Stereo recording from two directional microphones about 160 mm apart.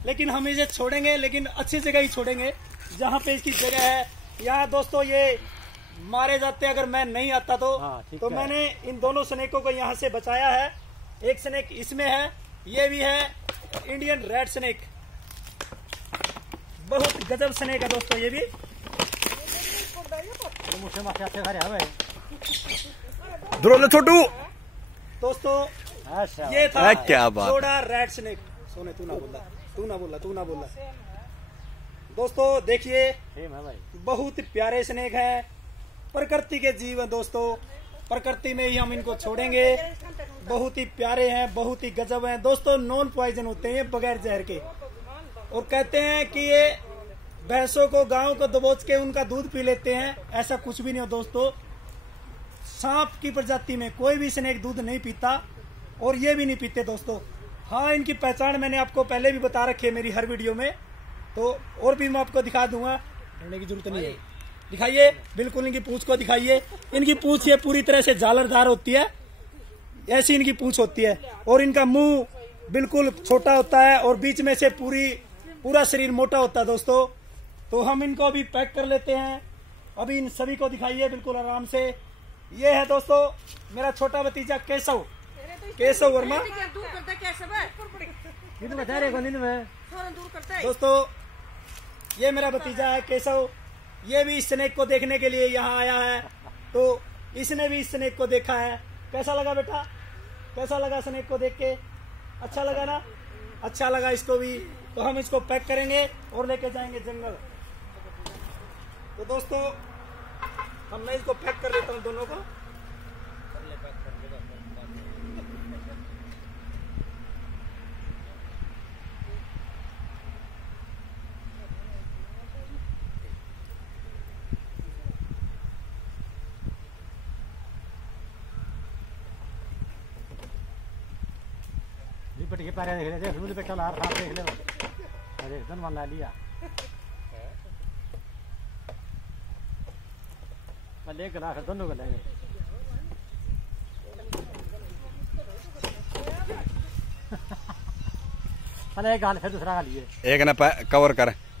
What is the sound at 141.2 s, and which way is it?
Speech, 10° right (ahead or behind).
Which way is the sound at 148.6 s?
10° right (ahead or behind).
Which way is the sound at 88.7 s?
10° left (ahead or behind).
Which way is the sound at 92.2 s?
30° right (ahead or behind).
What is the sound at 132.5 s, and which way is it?
Speech, 5° right (ahead or behind).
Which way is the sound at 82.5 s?
20° right (ahead or behind).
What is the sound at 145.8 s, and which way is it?
Chop, 10° right (ahead or behind).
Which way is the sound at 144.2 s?
10° right (ahead or behind).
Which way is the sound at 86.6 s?
Centre (ahead or behind).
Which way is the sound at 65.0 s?
30° right (ahead or behind).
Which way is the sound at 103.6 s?
25° right (ahead or behind).